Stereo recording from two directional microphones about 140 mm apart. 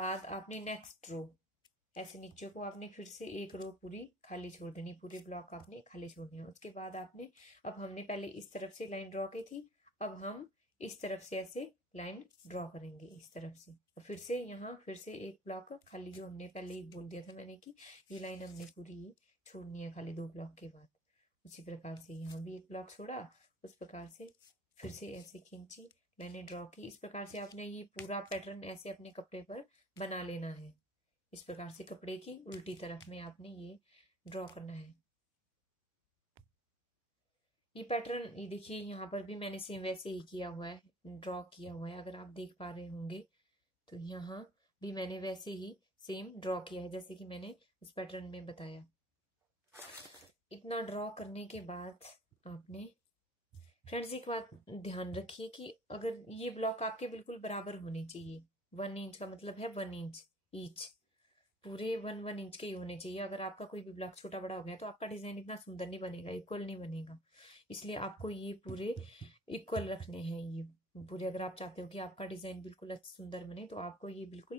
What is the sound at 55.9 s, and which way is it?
Speech, 45° left (ahead or behind).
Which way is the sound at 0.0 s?
55° left (ahead or behind).